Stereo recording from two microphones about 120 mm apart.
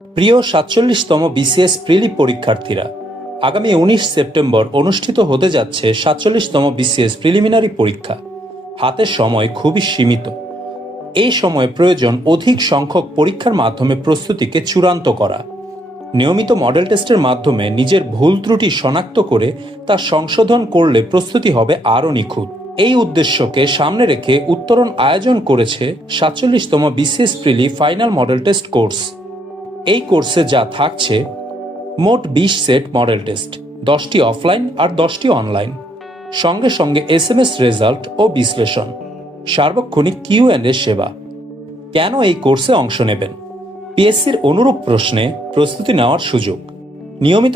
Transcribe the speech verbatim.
প্রিয় সাতচল্লিশতম বিসিএস প্রিলি পরীক্ষার্থীরা, আগামী উনিশ সেপ্টেম্বর অনুষ্ঠিত হতে যাচ্ছে সাতচল্লিশতম বিসিএস প্রিলিমিনারি পরীক্ষা। হাতের সময় খুবই সীমিত। এই সময় প্রয়োজন অধিক সংখ্যক পরীক্ষার মাধ্যমে প্রস্তুতিকে চূড়ান্ত করা। নিয়মিত মডেল টেস্টের মাধ্যমে নিজের ভুল ত্রুটি শনাক্ত করে তা সংশোধন করলে প্রস্তুতি হবে আরও নিখুঁত। এই উদ্দেশ্যকে সামনে রেখে উত্তরণ আয়োজন করেছে সাতচল্লিশতম বিসিএস প্রিলি ফাইনাল মডেল টেস্ট কোর্স। এই কোর্সে যা থাকছে মোট বিশ সেট মডেল টেস্ট, দশটি অফলাইন আর দশটি অনলাইন, সঙ্গে সঙ্গে এস এম এস রেজাল্ট ও বিশ্লেষণ, সার্বক্ষণিক কিউ অ্যান্ড এ সেবা। কেন এই কোর্সে অংশ নেবেন? পিএসসির অনুরূপ প্রশ্নে প্রস্তুতি নেওয়ার সুযোগ, নিয়মিত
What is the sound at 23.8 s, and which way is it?
Speech, 40° right (ahead or behind).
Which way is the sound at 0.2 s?
40° right (ahead or behind).